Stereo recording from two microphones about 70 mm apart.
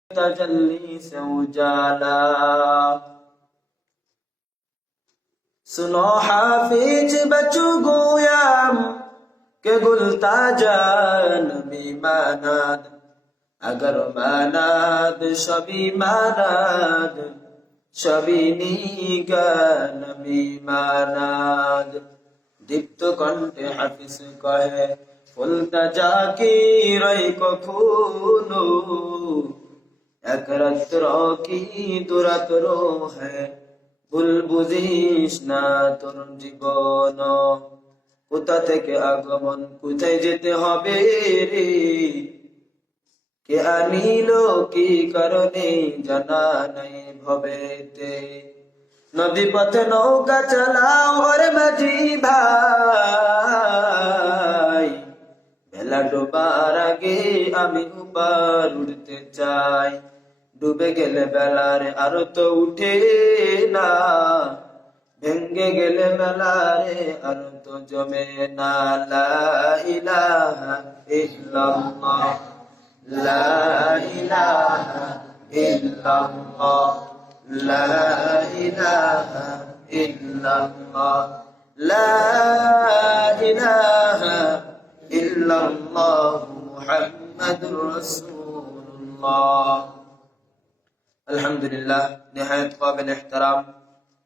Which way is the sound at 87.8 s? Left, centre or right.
Centre.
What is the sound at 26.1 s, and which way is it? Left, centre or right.
Mantra, centre.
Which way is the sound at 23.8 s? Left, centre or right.
Centre.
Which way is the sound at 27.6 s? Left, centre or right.
Centre.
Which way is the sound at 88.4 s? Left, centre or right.
Left.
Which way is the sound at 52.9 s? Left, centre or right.
Centre.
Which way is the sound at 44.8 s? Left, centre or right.
Centre.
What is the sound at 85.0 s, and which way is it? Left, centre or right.
A man's voice, centre.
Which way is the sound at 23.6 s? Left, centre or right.
Centre.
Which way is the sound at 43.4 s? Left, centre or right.
Centre.